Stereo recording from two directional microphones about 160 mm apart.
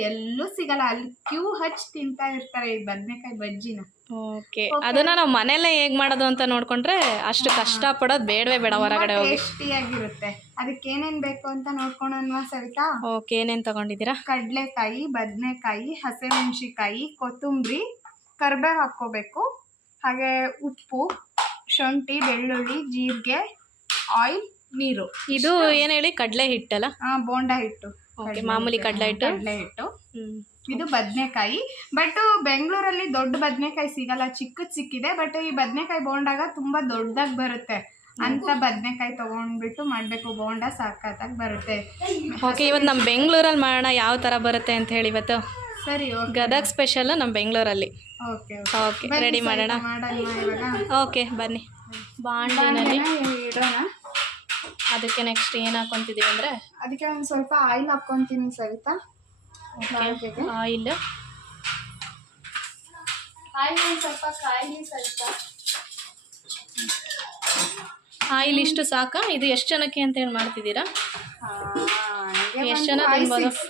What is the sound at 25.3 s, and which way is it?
A woman's voice, 5° left (ahead or behind).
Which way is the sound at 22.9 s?
15° left (ahead or behind).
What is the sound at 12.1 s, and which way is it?
A woman's voice, 15° left (ahead or behind).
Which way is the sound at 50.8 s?
Centre (ahead or behind).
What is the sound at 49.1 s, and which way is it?
Speech, 5° right (ahead or behind).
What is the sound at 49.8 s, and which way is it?
A woman's voice, 15° left (ahead or behind).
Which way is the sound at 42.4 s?
Centre (ahead or behind).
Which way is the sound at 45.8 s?
15° left (ahead or behind).